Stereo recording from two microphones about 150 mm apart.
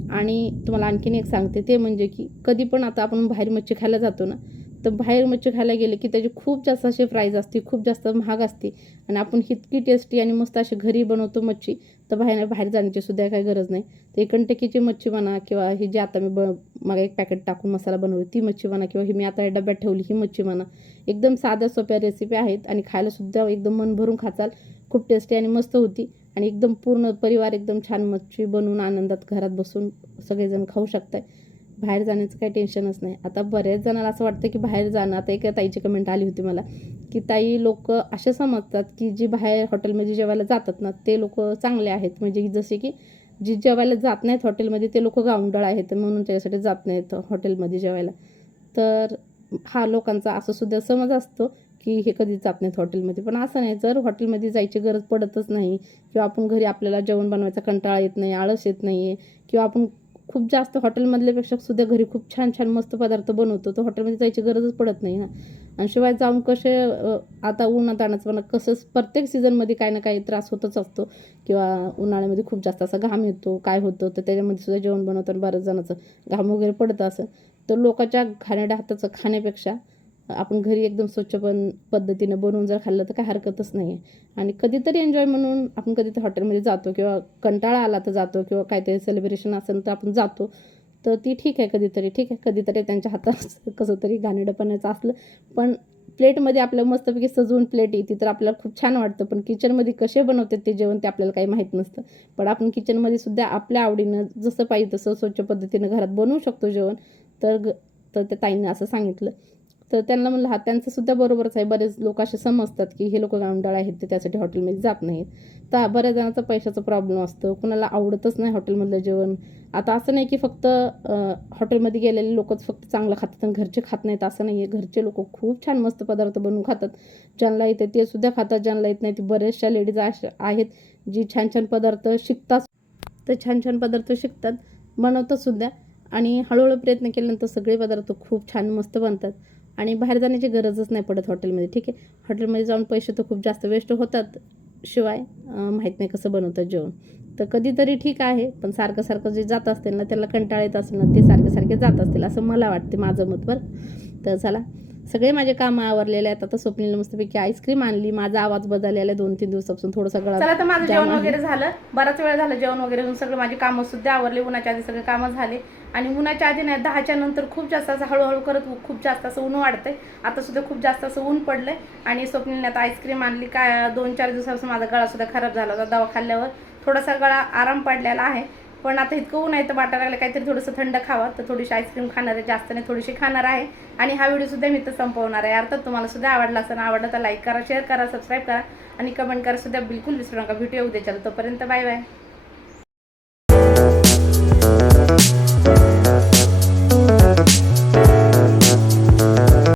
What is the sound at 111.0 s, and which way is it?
A woman's voice, 20° right (ahead or behind).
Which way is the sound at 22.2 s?
20° right (ahead or behind).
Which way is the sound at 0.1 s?
20° right (ahead or behind).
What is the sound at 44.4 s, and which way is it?
A woman's voice, 20° right (ahead or behind).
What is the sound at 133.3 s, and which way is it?
A woman's voice, 15° right (ahead or behind).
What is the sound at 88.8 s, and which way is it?
Speech, 25° right (ahead or behind).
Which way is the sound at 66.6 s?
20° right (ahead or behind).